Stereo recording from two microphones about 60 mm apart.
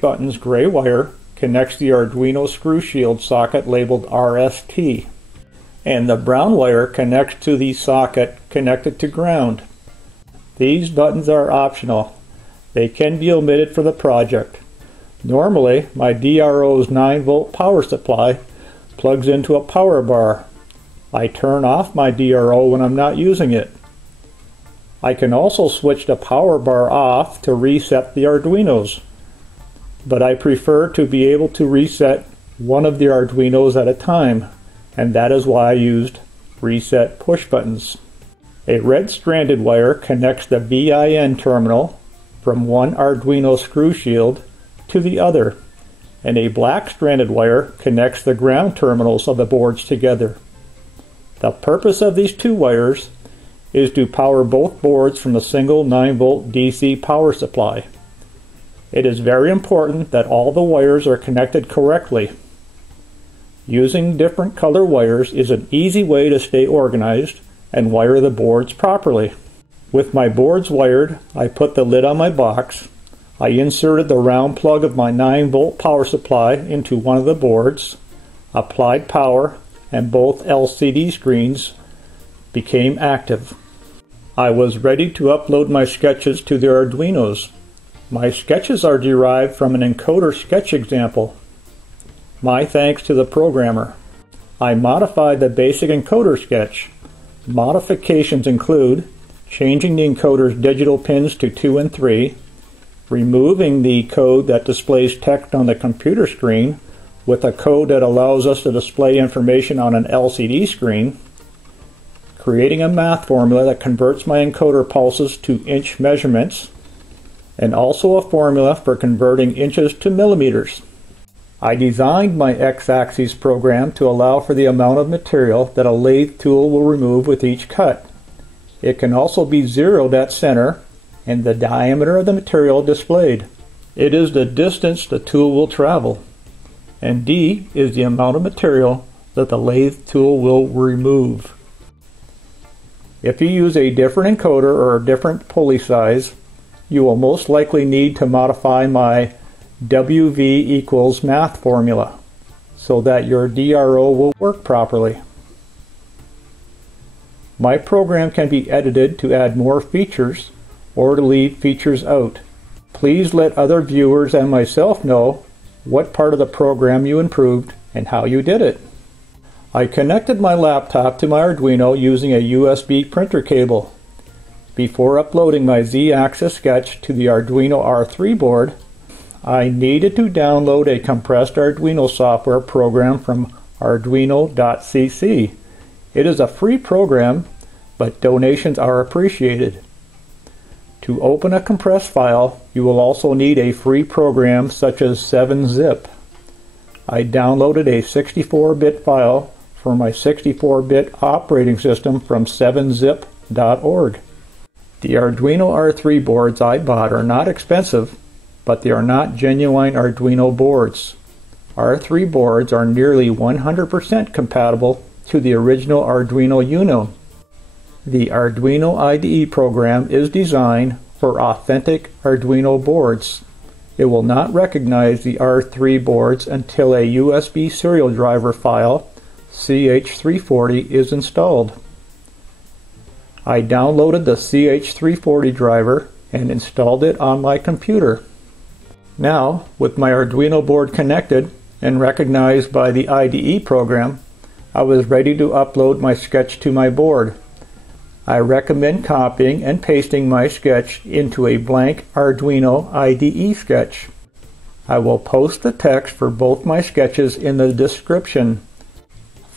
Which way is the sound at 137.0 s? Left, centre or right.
Right.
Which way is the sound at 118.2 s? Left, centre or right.
Right.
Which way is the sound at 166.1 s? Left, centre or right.
Right.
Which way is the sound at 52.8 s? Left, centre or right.
Right.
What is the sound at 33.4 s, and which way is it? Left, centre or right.
Speech, right.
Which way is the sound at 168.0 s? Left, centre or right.
Right.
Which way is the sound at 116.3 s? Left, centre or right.
Right.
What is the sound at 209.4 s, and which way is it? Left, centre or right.
Speech, right.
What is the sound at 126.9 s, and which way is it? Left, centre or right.
Speech, right.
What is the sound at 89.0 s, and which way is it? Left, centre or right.
Speech, right.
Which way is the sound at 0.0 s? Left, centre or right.
Right.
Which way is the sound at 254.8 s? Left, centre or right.
Right.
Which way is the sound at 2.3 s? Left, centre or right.
Right.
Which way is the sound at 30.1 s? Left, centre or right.
Right.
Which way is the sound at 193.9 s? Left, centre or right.
Right.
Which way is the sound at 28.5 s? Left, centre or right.
Right.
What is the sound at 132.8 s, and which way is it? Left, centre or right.
Speech, right.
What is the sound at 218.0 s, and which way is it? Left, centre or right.
Speech, right.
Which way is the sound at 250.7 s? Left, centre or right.
Right.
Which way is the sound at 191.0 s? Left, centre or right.
Right.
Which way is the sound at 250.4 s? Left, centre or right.
Right.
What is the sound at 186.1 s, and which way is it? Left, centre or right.
Speech, right.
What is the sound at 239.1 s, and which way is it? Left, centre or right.
Speech, right.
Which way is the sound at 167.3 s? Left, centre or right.
Right.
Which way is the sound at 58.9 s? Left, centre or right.
Right.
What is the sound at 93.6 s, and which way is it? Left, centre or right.
Speech, right.